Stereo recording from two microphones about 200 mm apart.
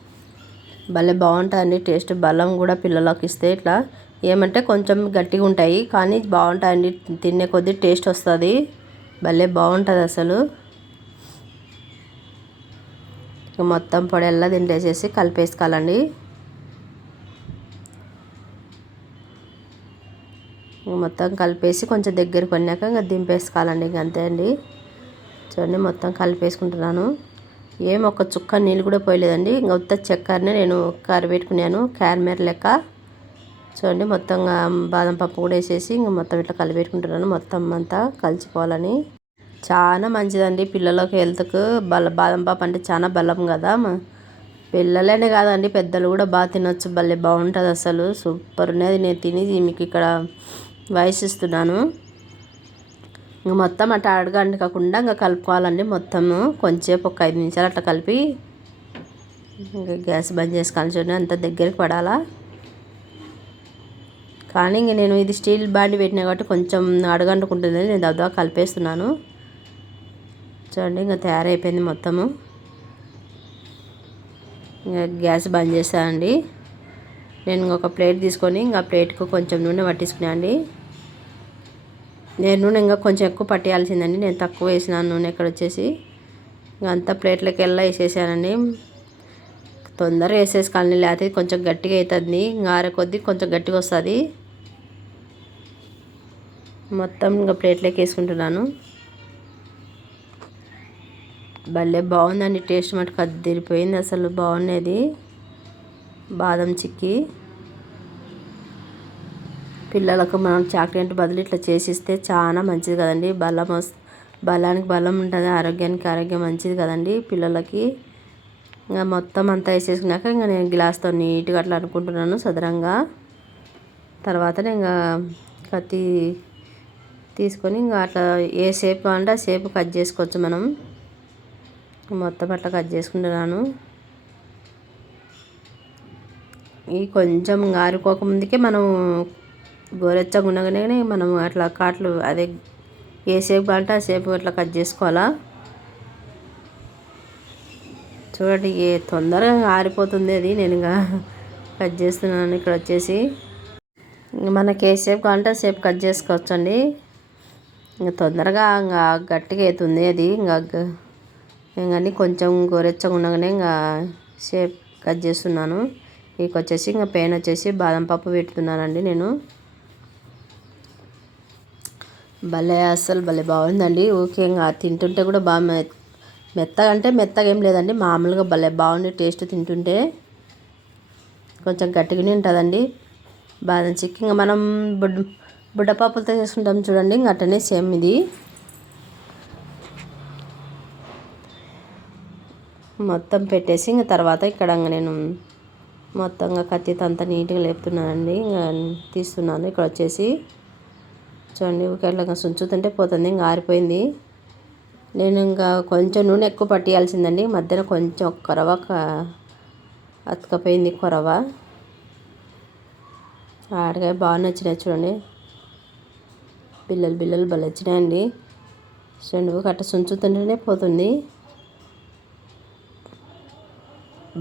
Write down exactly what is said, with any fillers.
భలే బాగుంటుంది టేస్ట్. బలం కూడా పిల్లలకి ఇస్తే ఇట్లా ఏమంటే కొంచెం గట్టిగా ఉంటాయి కానీ బాగుంటాయండి. తినే కొద్దీ టేస్ట్ వస్తుంది. భలే బాగుంటుంది అసలు. మొత్తం పొడెల్లా దీంట్లో వేసేసి కలిపేసుకోవాలండి. మొత్తం కలిపేసి కొంచెం దగ్గర కొన్నాక ఇంకా దింపేసుకోవాలండి. ఇంక అంతే అండి. చూడండి మొత్తం కలిపేసుకుంటున్నాను. ఏం ఒక చుక్క నీళ్ళు కూడా పోయలేదండి. ఇంకా ఉత్త చక్కెరనే నేను కరిపెట్టుకున్నాను క్యారమెల్ లెక్క. చూడండి మొత్తం బాదం పప్పు కూడా వేసేసి ఇంకా మొత్తం ఇట్లా కలిపెట్టుకుంటున్నాను. మొత్తం అంతా కలిసిపోవాలని. చాలా మంచిదండి పిల్లలకి హెల్త్కు. బల బాదం పప్పు అంటే చాలా బలం కదా. పిల్లలనే కాదండి పెద్దలు కూడా బాగా తినొచ్చు. భలే బాగుంటుంది అసలు. సూపర్ ఉన్నది. నేను తిని మీకు ఇక్కడ వాయిస్ ఇస్తున్నాను. ఇంకా మొత్తం అట్లా అడగండి కాకుండా ఇంకా కలుపుకోవాలండి. మొత్తము కొంచెంసేపు ఒక ఐదు నిమిషాలు అట్లా కలిపి ఇంకా గ్యాస్ బంద్ చేసుకోవాలి. చూడండి అంత దగ్గరికి పడాలా. కానీ ఇంక నేను ఇది స్టీల్ బాండి పెట్టినా కాబట్టి కొంచెం అడగంటుకుంటుంది. నేను దబ్బా కలిపేస్తున్నాను. చూడండి ఇంకా తయారైపోయింది మొత్తము. ఇంకా గ్యాస్ బంద్ చేస్తానండి. నేను ఒక ప్లేట్ తీసుకొని ఇంకా ప్లేట్కు కొంచెం నూనె పట్టించుకున్నా అండి. నేను నూనె ఇంకా కొంచెం ఎక్కువ పట్టేయాల్సిందండి. నేను తక్కువ వేసినాను నూనె. ఇక్కడ వచ్చేసి ఇంకా అంతా ప్లేట్లకి వెళ్ళా వేసేసానండి. తొందరగా వేసేసుకోవాలి లేకపోతే కొంచెం గట్టిగా అవుతుంది. ఇంకా ఆరే కొద్దీ కొంచెం గట్టిగా వస్తుంది. మొత్తం ఇంకా ప్లేట్లోకి వేసుకుంటున్నాను. భలే బాగుందండి. టేస్ట్ మటుకు అదిరిపోయింది అసలు. బాగున్నది బాదం చిక్కీ. పిల్లలకు మనం చాక్లెట్ బదులు ఇట్లా చేసిస్తే చాలా మంచిది కదండి. బలం వస్తు బలానికి బలం ఉంటుంది, ఆరోగ్యానికి ఆరోగ్యం మంచిది కదండి పిల్లలకి. ఇంకా మొత్తం అంతా వేసేసుకున్నాక ఇంకా నేను గ్లాస్తో నీట్గా అట్లా అనుకుంటున్నాను సదరంగా. తర్వాత ఇంకా కత్తి తీసుకొని ఇంకా అట్లా ఏ షేప్ కావాలంటే ఆ షేప్ కట్ చేసుకోవచ్చు మనం. మొత్తం అట్లా కట్ చేసుకుంటున్నాను. ఈ కొంచెం ఆరుకోకముందుకే మనం గోరెచ్చగా ఉండగానే మనం అట్లా కాట్లు అదే ఏ షేప్ కావాలంటే ఆ షేప్ అట్లా కట్ చేసుకోవాలా. చూడండి ఏ తొందరగా ఆరిపోతుంది అది. నేను ఇంకా కట్ చేస్తున్నాను. ఇక్కడ వచ్చేసి మనకి ఏ షేప్ కావాలంటే ఆ షేప్ కట్ చేసుకోవచ్చు అండి. ఇంకా తొందరగా ఇంకా గట్టిగా అవుతుంది అది. ఇంకా ఇంకని కొంచెం గోరెచ్చగా ఉండగానే ఇంకా షేప్ కట్ చేస్తున్నాను. ఇక వచ్చేసి ఇంకా పెయిన్ వచ్చేసి బాదం పప్పు పెట్టుతున్నానండి నేను. భలే అస్సలు భలే బాగుందండి. ఓకే ఇంకా తింటుంటే కూడా బాగా మె మెత్తగా అంటే మెత్తగా ఏం లేదండి, మామూలుగా భలే బాగుంది టేస్ట్. తింటుంటే కొంచెం గట్టిగానే ఉంటుందండి బాదం చిక్కీ. ఇంకా మనం బుడ్డ బుడ్డపప్పులతో చేసుకుంటాం చూడండి, ఇంకా అట్టనే సేమ్ ఇది. మొత్తం పెట్టేసి ఇంకా తర్వాత ఇక్కడ నేను మొత్తంగా కత్తితో అంతా నీట్గా లేపుతున్నానండి. ఇంకా తీస్తున్నాను. ఇక్కడ వచ్చేసి చూడండి ఊరికే సుంచుతుంటే పోతుంది. ఇంకా ఆరిపోయింది. నేను ఇంకా కొంచెం నూనె ఎక్కువ పట్టియాల్సిందండి. మధ్యన కొంచెం కొరవ అతకపోయింది కొరవ. ఆడకాయ బాగా నచ్చినాయి చూడండి. బిల్లలు బిల్లలు భలే వచ్చినాయండి. చూడండి అట్ట సుంచుతుంటేనే పోతుంది.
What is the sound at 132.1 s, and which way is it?
A woman's voice, 10° right (ahead or behind).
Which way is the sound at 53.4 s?
10° right (ahead or behind).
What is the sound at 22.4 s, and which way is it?
A woman's voice, 15° right (ahead or behind).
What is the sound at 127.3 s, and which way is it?
A woman's voice, 15° right (ahead or behind).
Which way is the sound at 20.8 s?
10° right (ahead or behind).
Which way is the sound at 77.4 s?
5° right (ahead or behind).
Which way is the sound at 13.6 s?
15° right (ahead or behind).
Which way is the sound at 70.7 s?
10° right (ahead or behind).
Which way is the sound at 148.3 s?
10° right (ahead or behind).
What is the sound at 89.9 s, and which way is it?
A woman's voice, 5° right (ahead or behind).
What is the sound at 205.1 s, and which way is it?
Speech, 15° right (ahead or behind).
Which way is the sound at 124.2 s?
15° right (ahead or behind).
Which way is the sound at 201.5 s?
15° right (ahead or behind).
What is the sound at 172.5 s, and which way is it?
Speech, 20° right (ahead or behind).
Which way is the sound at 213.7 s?
15° right (ahead or behind).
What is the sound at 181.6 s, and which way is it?
A woman's voice, 20° right (ahead or behind).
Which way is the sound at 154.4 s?
10° right (ahead or behind).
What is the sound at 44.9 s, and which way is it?
A woman's voice, 15° right (ahead or behind).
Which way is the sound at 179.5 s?
15° right (ahead or behind).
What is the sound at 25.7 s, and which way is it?
A woman's voice, 10° right (ahead or behind).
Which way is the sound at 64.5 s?
10° right (ahead or behind).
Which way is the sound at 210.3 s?
15° right (ahead or behind).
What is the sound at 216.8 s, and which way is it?
A woman's voice, 20° right (ahead or behind).